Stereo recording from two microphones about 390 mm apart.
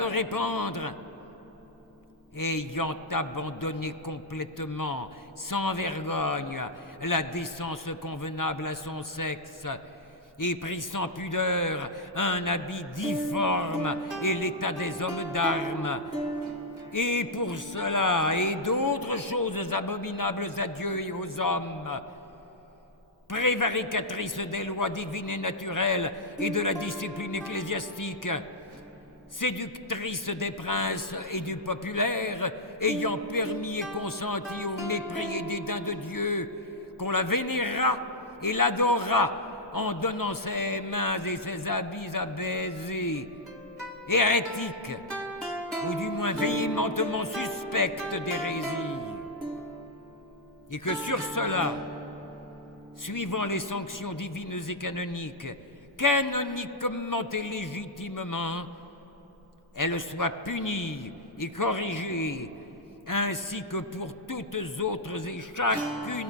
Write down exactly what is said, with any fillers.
répandre. Ayant abandonné complètement, sans vergogne, la décence convenable à son sexe, et pris sans pudeur un habit difforme et l'état des hommes d'armes, et pour cela et d'autres choses abominables à Dieu et aux hommes, prévaricatrice des lois divines et naturelles et de la discipline ecclésiastique, séductrice des princes et du populaire, ayant permis et consenti au mépris et dédain de Dieu, qu'on la vénérât et l'adorât en donnant ses mains et ses habits à baiser, hérétique, ou du moins véhémentement suspecte d'hérésie, et que sur cela, suivant les sanctions divines et canoniques, canoniquement et légitimement, elle soit punie et corrigée, ainsi que pour toutes autres et chacune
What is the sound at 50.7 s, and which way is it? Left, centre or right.
Music, left.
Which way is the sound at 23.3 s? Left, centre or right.
Left.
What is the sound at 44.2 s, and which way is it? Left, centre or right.
Music, left.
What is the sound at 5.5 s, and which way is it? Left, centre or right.
A man's voice, left.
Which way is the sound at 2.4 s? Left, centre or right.
Left.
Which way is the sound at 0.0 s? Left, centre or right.
Left.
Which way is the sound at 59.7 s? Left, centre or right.
Left.